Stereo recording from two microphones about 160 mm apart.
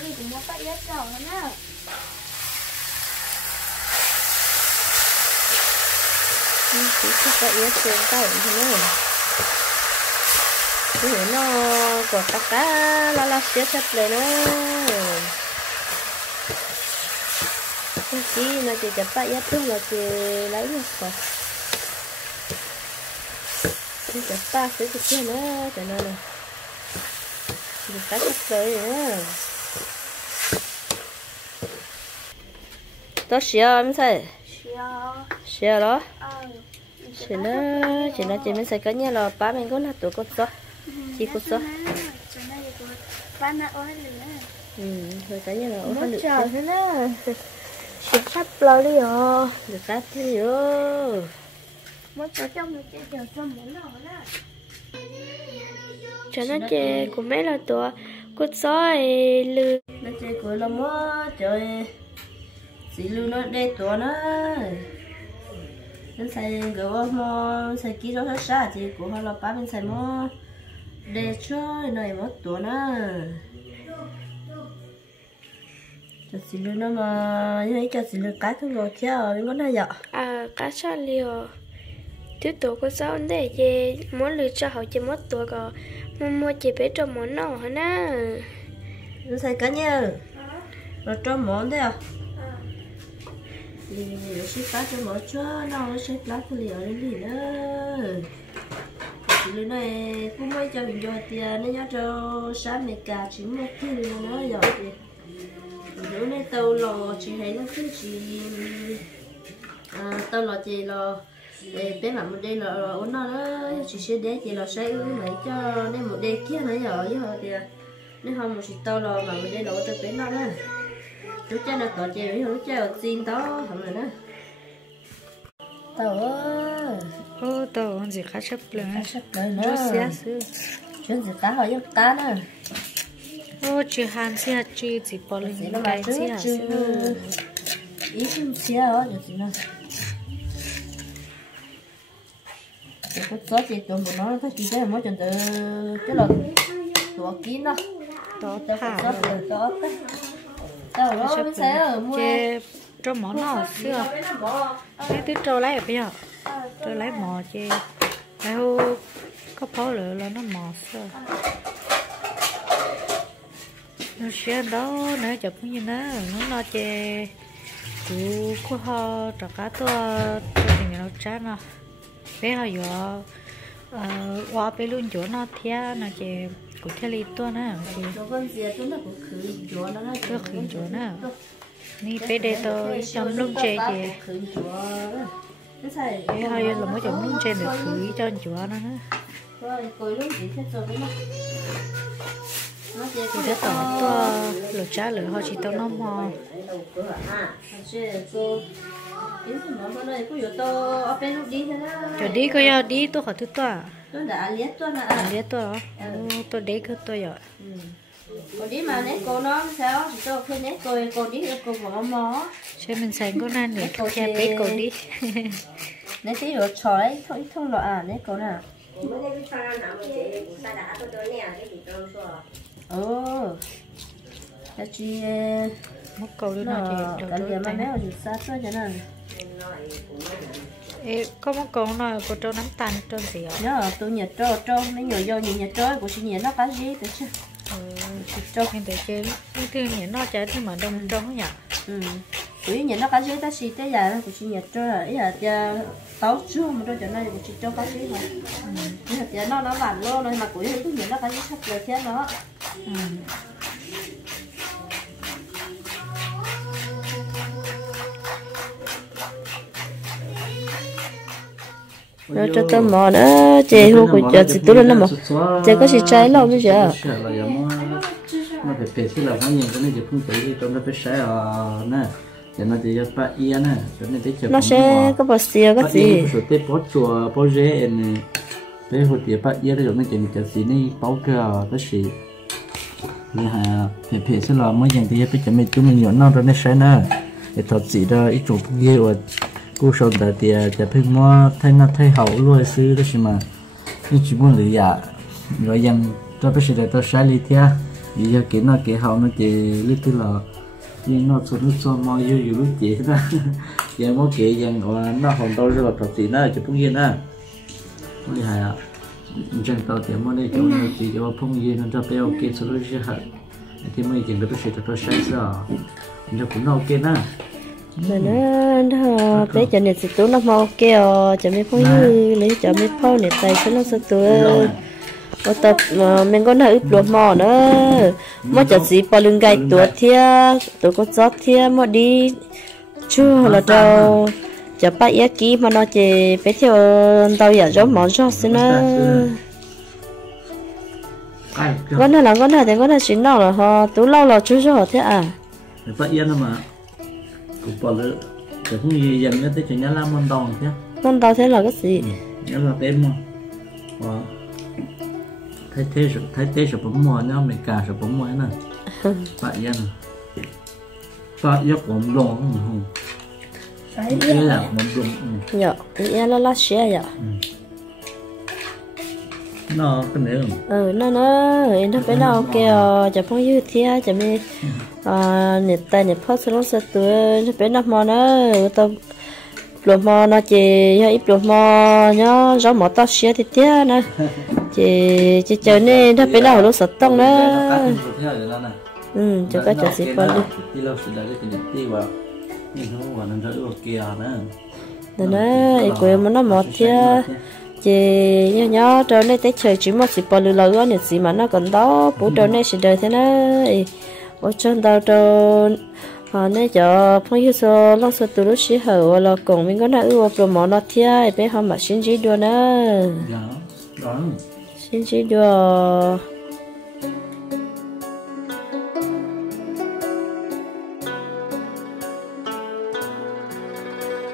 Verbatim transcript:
Mình cũng mua phát ít dầu hơn á. Chỉ chút phát ít trên tay thôi nữa. Cái nó có tất cả là là xếp xếp lên nữa. Cái gì nó chỉ chặt phát ít thôi là chỉ lấy được rồi. Cái chặt phát xếp xếp nữa cho nên là được cái xếp tới nữa. Đó xíu em thấy. Xíu đó. Chỉ là chỉ là chị mình sẽ có nhà là ba mình có là tuổi con số, chị con số. Ba na ôi lửa. Ừ, rồi cái nhà là ôi lửa. Trời thế nào? Xíu sắp lôi đi rồi. Được cái thế rồi. Mới cho trong nó chơi chờ cho muốn rồi đó. Cho nó chơi của mấy là tuổi con số lừa. Nó chơi của là mua trời. Chỉ lưu nó đây tuổi nó. Mình xài gạo mò xài kỹ đó hết sa thì của họ là ba mình xài mò để cho này mất tuổi nữa. Cho xin lỗi nó mà như cho xin lỗi cá không rồi chứ mình có nào vậy? À cá sao liều thứ tuổi của sao để gì muốn lựa cho họ chỉ mất tuổi còn mua mua chỉ biết cho món nào hả na? Mình xài cá nhá rồi cho món đấy à? Thì mình sẽ cắt cho mỗi chỗ nó sẽ cắt cái liệu lên gì nữa. Thì lúc này cũng mới cho mình vô tiền nó nhớ cho sáng này cả chỉ một cái nữa rồi thì lúc này tàu lò chỉ thấy nó cứ chỉ à, tàu lò chỉ là để bé làm một đây là uống nó đó chỉ sẽ để chỉ là sẽ uống mấy cho nên một đây kia nữa rồi chứ thì nếu không một chỉ tàu lò mà một đây đổ cho bé nó đó. Lúc cha nó tỏ chèo với lúc cha xin đó thằng này đó. Tàu ơi. Ô tàu con gì cá sắp lên. Cá sắp lên nữa. Chút xé xứ. Chuyện gì cá hỏi giúp cá nữa. Ô chị Hàn xé chị chỉ bỏ lên cái xé xứ. Ý không xé đó được gì nữa. Cái sốt thì tụi mình nói phải chỉ cái mỗi chuyện từ cái là tụi kín đó. Tụi thả rồi tụi đấy. Tao đó mình sẽ ở mua cho món nào xưa cái thứ trâu lấy ở bây giờ trâu lấy mò chê cái hô có pháo lửa là nó mò xưa nó sẽ đó nếu chụp như nó nó lo chê của của họ trả cá to cho tiền nó chán nó bé họ giờ qua bé luôn chỗ nó thia nó chê của thế li to nè cái khử chỗ nè ni bé đây tôi trong lông chè gì cái hai là mỗi trong lông chè được khử cho chỗ nó nè thì cái tàu to lột trái lửa họ chỉ tao nó mò cho đi coi giờ đi tôi hỏi thứ to tôi đã liếc tôi là liếc tôi đó tôi đấy cứ tôi rồi còn đi mà nét cô nó sao thì tôi khi nét cô cô đi cô bỏ mó cho mình xem có nan để cô xem bé cô đi nét tí rồi chói thôi không lo à nét cô nào ừ là chị móc cầu luôn nào chị đầu mà mấy ở sát cho nên ê có móc cầu nào có trâu nắm tàn trâu gì ạ nhớ tôi nhặt trâu trâu mấy người vô nhìn nhặt trâu của chị nhặt nó cá gì thế chứ trâu hiện tại chơi nhưng thường nhặt nó chạy thì mà đông trâu nhỉ ừ quý nhặt nó cá gì ta xí tới giờ của chị nhặt trâu là ý là cho tấu chưa mà trâu cho nên của chị trâu cá gì mà thật ra nó nó vàng luôn rồi mà quý cứ nhặt nó cá gì sắp rồi thế nó rồi cho tôi mò nữa chị hú của chị chị tôi lên nó mò chị có gì trái lâu bây giờ nó phải phải là cái gì cái này chị không phải trong nó phải trái nè cho nó chỉ cho yên nè cho nên tới nó sẽ có bao xìa cái gì rồi tới bó chùa bó rễ này tới hồi tiệp yên rồi nó chỉ cho xí này bao cơ cái gì như hà phải phải sẽ là mấy dạng thì phải cho mình chúng mình nhọn nó rồi nó trái nè để thật gì đó ít chụp ghê rồi cô sống tại thìจะเพิ่งมาthayนัดthay hậu luônซื้อได้ใช่ไหมนี่chỉ muốn lựa à rồi dần cho bây giờ tôi sai lý thia bây giờ cái nó cái hậu nó chỉ lý thứ là nhưng nó số nước cho mọi yêu yêu lúc chị đó giờ mỗi cái dần gọi nó hoàn toàn rất là thật sự đó chỉ phong yên á mới hay à chân tao thì mỗi đây chúng nó chỉ cho phong yên nó cho bé ok số lúc sẽ hạt thì mới dần được bây giờ tôi sai rồi nó cũng ok nè mà nó bé cho nên sẽ tú nó mau kêu cho mấy phong như lấy cho mấy phong này tay cho nó sẽ tú có tập mà mình có nơi đuổi mò nữa mà cho gì bỏ lưng gai tuột thia tôi có giót thia mà đi chưa là đâu cho ba ý kỹ mà nó chỉ bé theo tao giờ giống món giót xin nó con này là con này thì con này chín nào là họ tú lâu là chú cho họ thế à ba yên mà cũng bỏ lỡ cái không gì dần cái tới chuyện nhá làm món đòn thế món đòn thế là cái gì nhá là tên mà thay thế rồi thay thế rồi bấm mồi nhau mình cà rồi bấm mồi nè vậy nha ta yêu bấm lon không cái là bấm lon nhở cái là lá xe vậy nó cái này ừ nó nó nó phải đâu kêu cho phong dư thia cho mình à nhiệt tay nhiệt phốt xuống sẽ tuổi nó phải nằm mò nó tao lột mò nó chỉ ít lột mò nhá gió mò tao xe thì thế nè chỉ chỉ chờ nên nó phải đâu nó sạch tông đó ừ cho cái chờ xí phân đi đó nó quên mà nó mò thế chị nhớ nhớ trời nay tết trời chỉ một xí bò lừa lừa nhiệt gì mà nó còn đó bố trời nay sẽ đời thế này ở trên tàu tàu họ nói cho phong yêu số long số từ lúc xí hở là cùng mình có nói ưu pro món nó thia bé họ mà xin chỉ đua nữa xin chỉ đua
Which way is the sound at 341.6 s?
5° left (ahead or behind).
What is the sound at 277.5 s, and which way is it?
Speech, 25° left (ahead or behind).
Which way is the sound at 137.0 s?
15° left (ahead or behind).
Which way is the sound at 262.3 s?
5° left (ahead or behind).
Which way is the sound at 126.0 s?
25° left (ahead or behind).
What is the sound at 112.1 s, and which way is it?
Speech, centre (ahead or behind).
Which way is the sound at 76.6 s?
10° left (ahead or behind).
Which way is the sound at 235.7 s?
5° right (ahead or behind).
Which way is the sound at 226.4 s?
5° left (ahead or behind).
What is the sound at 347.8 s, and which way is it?
Speech, 5° left (ahead or behind).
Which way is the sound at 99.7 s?
5° left (ahead or behind).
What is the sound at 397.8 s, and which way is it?
Music, 10° left (ahead or behind).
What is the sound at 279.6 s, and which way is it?
Speech, 30° left (ahead or behind).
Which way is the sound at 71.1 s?
5° left (ahead or behind).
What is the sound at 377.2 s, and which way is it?
Speech, 10° left (ahead or behind).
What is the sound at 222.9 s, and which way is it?
Speech, 10° left (ahead or behind).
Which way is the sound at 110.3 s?
Centre (ahead or behind).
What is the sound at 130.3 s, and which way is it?
Speech, 15° left (ahead or behind).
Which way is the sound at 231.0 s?
5° left (ahead or behind).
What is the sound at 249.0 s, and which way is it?
Speech, centre (ahead or behind).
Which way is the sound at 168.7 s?
5° left (ahead or behind).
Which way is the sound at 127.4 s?
Centre (ahead or behind).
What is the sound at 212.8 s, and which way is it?
Speech, 5° left (ahead or behind).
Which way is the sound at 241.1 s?
5° right (ahead or behind).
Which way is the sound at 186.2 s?
Centre (ahead or behind).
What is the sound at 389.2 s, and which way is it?
Speech, 5° left (ahead or behind).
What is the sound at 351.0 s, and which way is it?
Speech, 5° left (ahead or behind).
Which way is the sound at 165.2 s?
10° left (ahead or behind).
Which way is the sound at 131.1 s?
25° left (ahead or behind).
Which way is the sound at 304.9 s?
15° left (ahead or behind).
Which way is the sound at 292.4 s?
30° left (ahead or behind).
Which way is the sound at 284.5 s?
20° left (ahead or behind).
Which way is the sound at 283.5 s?
30° left (ahead or behind).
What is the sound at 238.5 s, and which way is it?
Speech, 5° right (ahead or behind).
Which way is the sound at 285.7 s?
20° left (ahead or behind).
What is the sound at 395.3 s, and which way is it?
Speech, 5° left (ahead or behind).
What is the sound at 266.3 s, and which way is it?
Speech, 15° right (ahead or behind).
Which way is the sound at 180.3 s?
5° left (ahead or behind).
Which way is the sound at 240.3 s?
5° left (ahead or behind).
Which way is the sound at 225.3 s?
20° left (ahead or behind).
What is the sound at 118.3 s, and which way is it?
A woman's voice, 5° left (ahead or behind).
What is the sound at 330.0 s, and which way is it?
Speech, 10° left (ahead or behind).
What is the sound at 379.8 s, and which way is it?
Music, 5° left (ahead or behind).